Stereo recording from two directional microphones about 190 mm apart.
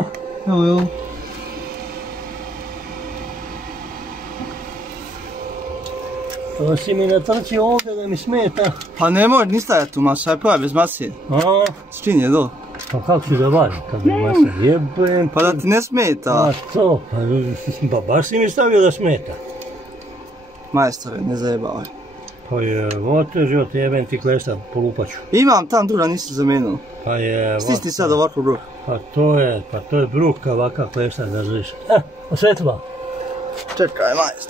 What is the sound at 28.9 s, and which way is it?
Speech, 45° right (ahead or behind).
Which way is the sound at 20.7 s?
15° right (ahead or behind).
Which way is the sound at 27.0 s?
45° right (ahead or behind).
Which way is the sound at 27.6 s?
20° right (ahead or behind).